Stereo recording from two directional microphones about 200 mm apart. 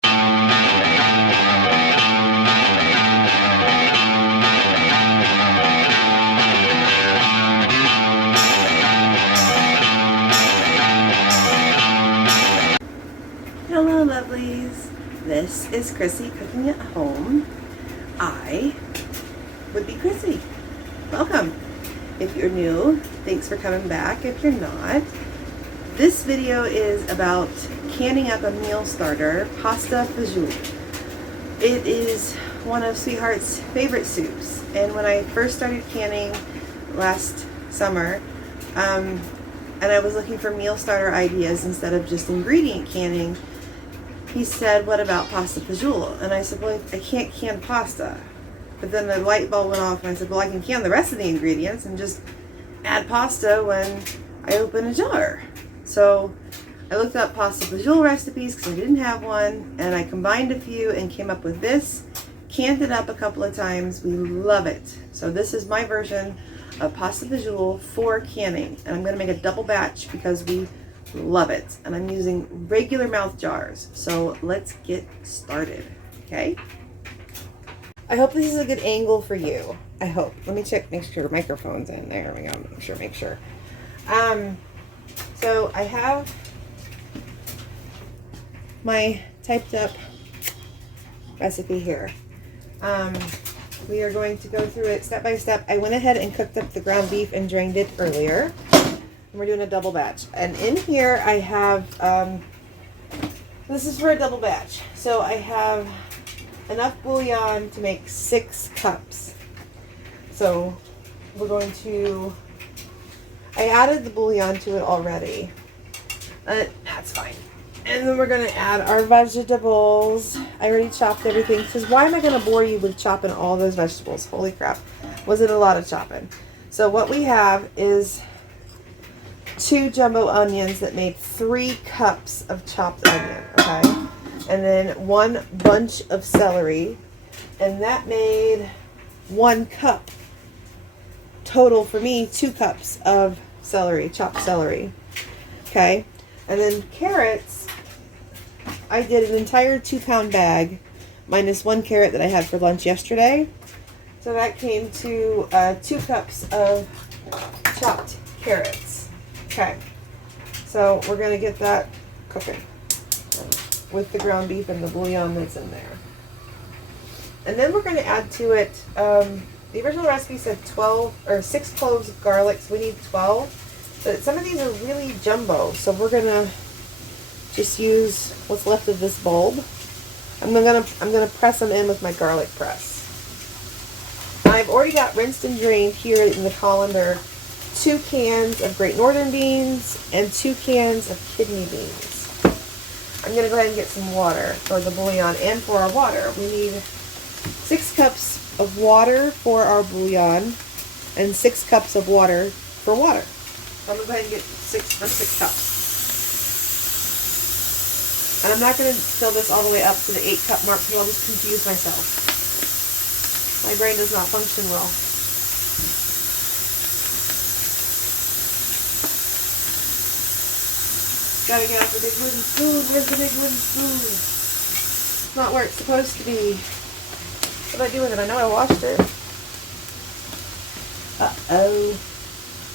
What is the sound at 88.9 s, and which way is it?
Speech, 40° left (ahead or behind).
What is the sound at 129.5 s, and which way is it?
Speech, 25° left (ahead or behind).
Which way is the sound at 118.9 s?
30° left (ahead or behind).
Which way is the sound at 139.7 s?
40° left (ahead or behind).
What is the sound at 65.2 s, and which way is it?
A woman's voice, 5° right (ahead or behind).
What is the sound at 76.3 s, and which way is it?
Speech, 5° right (ahead or behind).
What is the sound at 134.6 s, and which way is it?
Speech, 15° left (ahead or behind).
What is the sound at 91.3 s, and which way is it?
Speech, 40° left (ahead or behind).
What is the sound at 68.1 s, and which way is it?
A woman's voice, 5° right (ahead or behind).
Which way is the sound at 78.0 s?
25° left (ahead or behind).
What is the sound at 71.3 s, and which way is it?
Speech, 5° right (ahead or behind).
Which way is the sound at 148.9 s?
30° left (ahead or behind).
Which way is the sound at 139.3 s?
40° left (ahead or behind).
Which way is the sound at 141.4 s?
30° left (ahead or behind).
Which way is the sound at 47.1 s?
5° right (ahead or behind).